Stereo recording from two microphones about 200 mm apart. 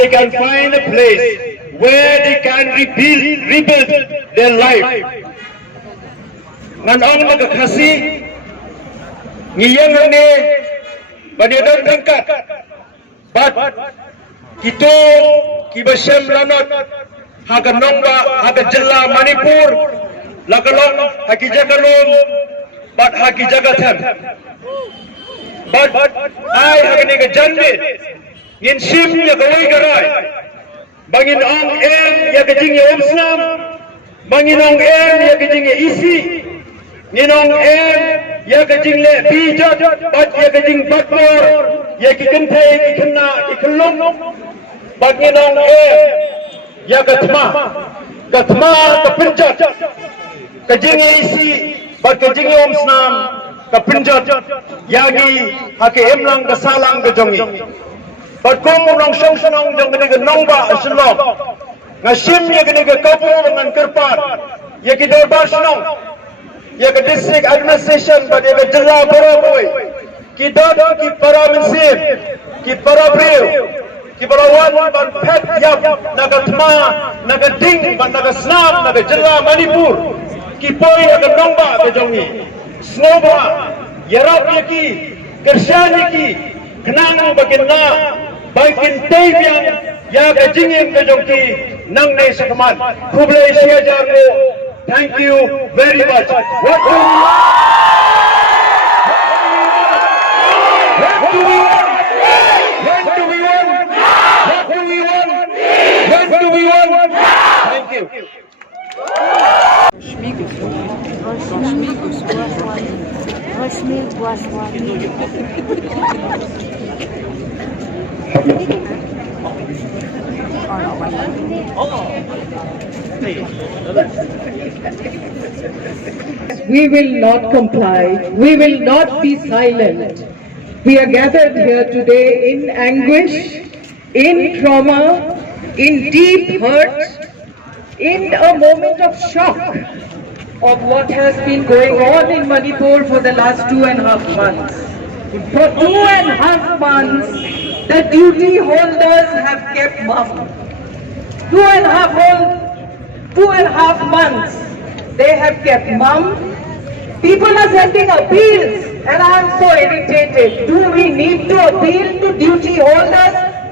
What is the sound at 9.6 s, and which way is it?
A man's voice, 55° left (ahead or behind).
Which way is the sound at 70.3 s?
15° left (ahead or behind).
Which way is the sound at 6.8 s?
50° left (ahead or behind).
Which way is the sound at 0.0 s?
40° left (ahead or behind).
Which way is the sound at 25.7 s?
55° left (ahead or behind).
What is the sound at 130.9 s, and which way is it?
A man's voice, 50° right (ahead or behind).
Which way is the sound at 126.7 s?
50° right (ahead or behind).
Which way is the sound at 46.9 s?
25° left (ahead or behind).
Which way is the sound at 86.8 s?
35° left (ahead or behind).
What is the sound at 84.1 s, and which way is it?
A man's voice, 30° left (ahead or behind).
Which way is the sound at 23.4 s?
55° left (ahead or behind).